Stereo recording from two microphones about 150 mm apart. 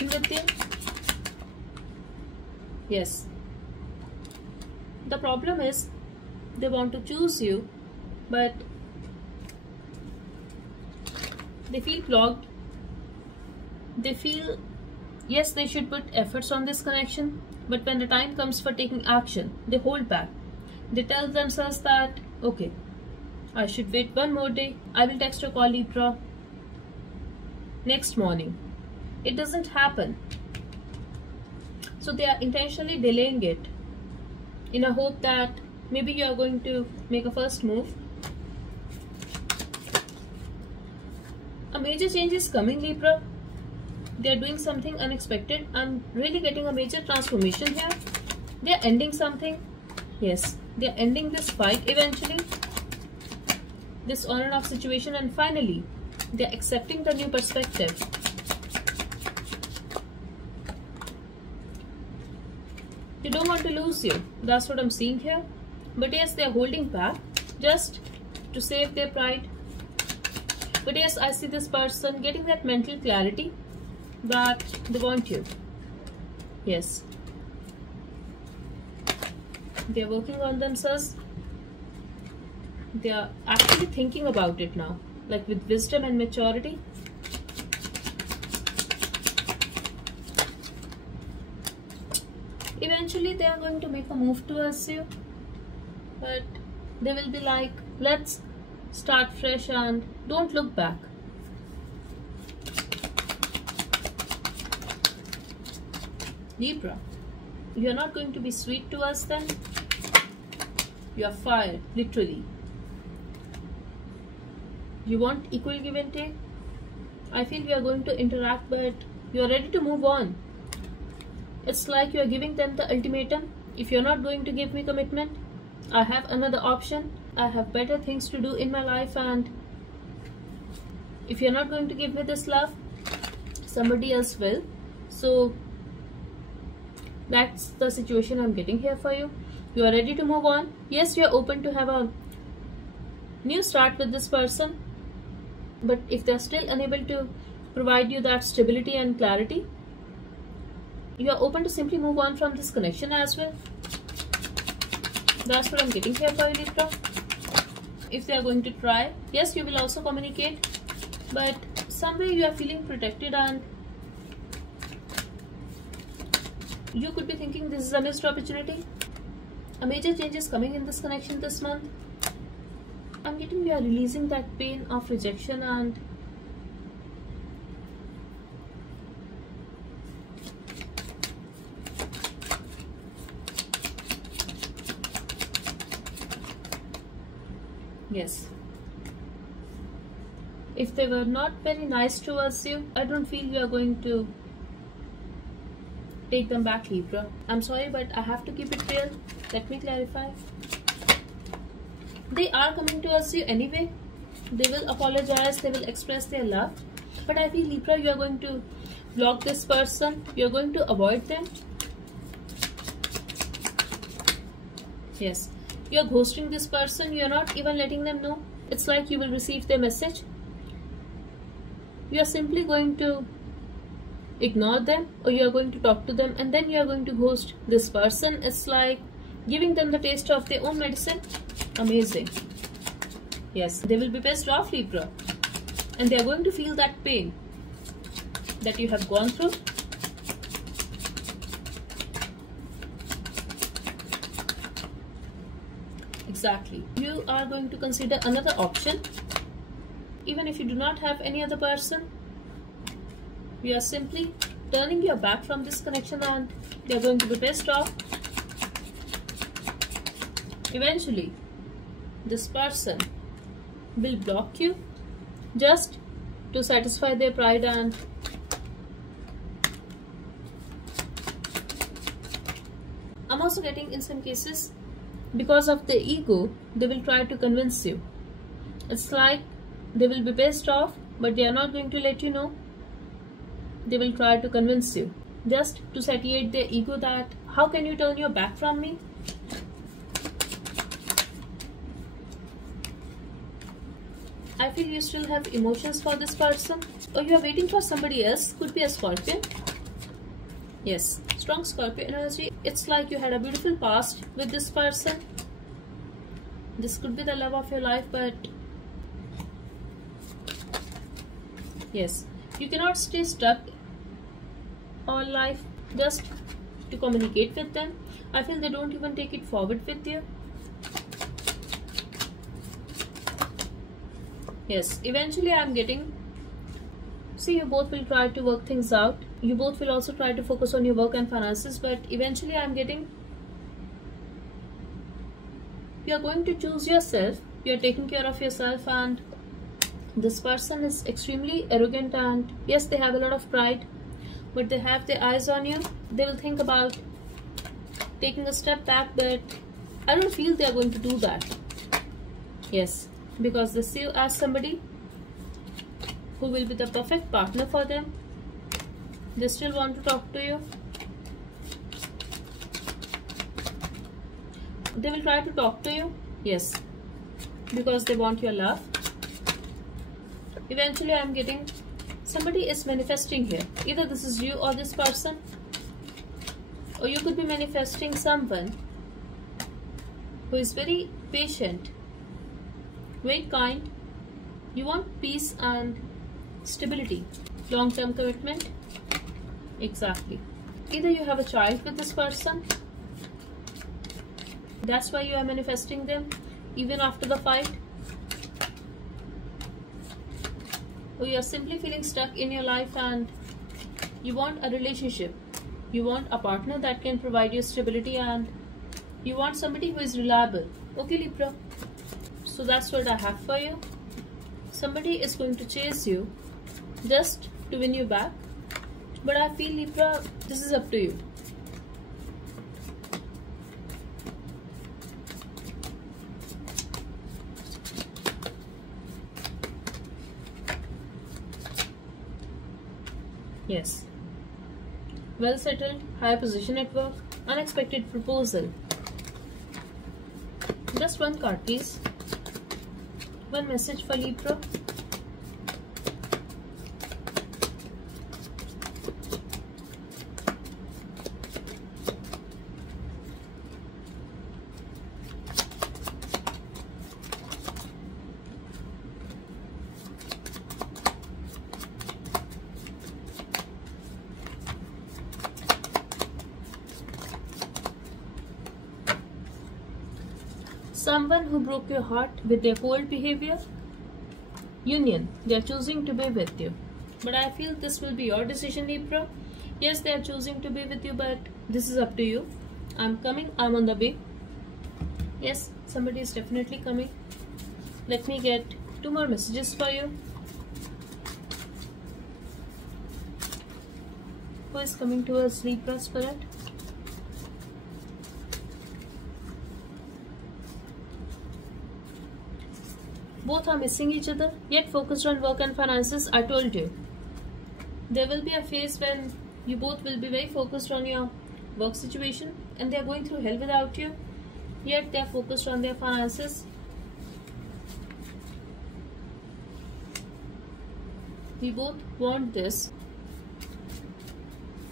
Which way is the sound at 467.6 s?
25° right (ahead or behind).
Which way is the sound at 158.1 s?
55° right (ahead or behind).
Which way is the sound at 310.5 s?
30° right (ahead or behind).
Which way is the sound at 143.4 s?
40° right (ahead or behind).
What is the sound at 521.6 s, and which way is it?
A woman's voice, 50° right (ahead or behind).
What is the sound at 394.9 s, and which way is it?
A woman's voice, 45° right (ahead or behind).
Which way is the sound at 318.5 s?
45° right (ahead or behind).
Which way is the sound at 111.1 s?
50° right (ahead or behind).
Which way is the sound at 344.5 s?
50° right (ahead or behind).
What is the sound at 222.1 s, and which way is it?
A woman's voice, 45° right (ahead or behind).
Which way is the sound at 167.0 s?
50° right (ahead or behind).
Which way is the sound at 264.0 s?
55° right (ahead or behind).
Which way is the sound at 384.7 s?
50° right (ahead or behind).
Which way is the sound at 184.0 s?
35° right (ahead or behind).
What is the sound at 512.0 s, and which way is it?
A woman's voice, 50° right (ahead or behind).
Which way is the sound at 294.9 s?
55° right (ahead or behind).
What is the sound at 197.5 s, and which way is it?
Speech, 55° right (ahead or behind).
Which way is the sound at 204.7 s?
50° right (ahead or behind).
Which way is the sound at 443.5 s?
35° right (ahead or behind).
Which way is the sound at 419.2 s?
50° right (ahead or behind).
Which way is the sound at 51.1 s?
40° right (ahead or behind).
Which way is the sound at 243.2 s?
35° right (ahead or behind).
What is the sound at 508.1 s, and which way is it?
A woman's voice, 45° right (ahead or behind).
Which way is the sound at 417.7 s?
50° right (ahead or behind).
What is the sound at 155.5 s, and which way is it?
Speech, 35° right (ahead or behind).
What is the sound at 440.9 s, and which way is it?
Speech, 35° right (ahead or behind).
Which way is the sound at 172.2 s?
25° right (ahead or behind).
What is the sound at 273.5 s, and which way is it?
A woman's voice, 65° right (ahead or behind).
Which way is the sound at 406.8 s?
60° right (ahead or behind).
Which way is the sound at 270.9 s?
35° right (ahead or behind).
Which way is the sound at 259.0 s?
35° right (ahead or behind).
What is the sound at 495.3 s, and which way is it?
A woman's voice, 30° right (ahead or behind).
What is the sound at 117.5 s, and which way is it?
Speech, 50° right (ahead or behind).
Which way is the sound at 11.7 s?
45° right (ahead or behind).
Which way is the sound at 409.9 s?
55° right (ahead or behind).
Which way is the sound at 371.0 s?
55° right (ahead or behind).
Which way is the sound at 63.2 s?
40° right (ahead or behind).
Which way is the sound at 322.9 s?
35° right (ahead or behind).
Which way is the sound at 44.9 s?
45° right (ahead or behind).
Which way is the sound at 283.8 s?
40° right (ahead or behind).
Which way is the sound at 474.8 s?
35° right (ahead or behind).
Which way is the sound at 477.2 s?
50° right (ahead or behind).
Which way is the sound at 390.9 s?
50° right (ahead or behind).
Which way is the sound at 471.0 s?
30° right (ahead or behind).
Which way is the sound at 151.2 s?
40° right (ahead or behind).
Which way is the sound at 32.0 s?
45° right (ahead or behind).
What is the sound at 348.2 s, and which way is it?
A woman's voice, 55° right (ahead or behind).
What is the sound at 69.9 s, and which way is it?
Computer keyboard, 45° right (ahead or behind).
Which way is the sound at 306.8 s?
55° right (ahead or behind).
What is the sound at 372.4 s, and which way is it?
Speech, 50° right (ahead or behind).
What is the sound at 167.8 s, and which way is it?
A woman's voice, 55° right (ahead or behind).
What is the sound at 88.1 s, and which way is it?
Typewriter, 35° right (ahead or behind).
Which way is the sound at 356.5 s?
50° right (ahead or behind).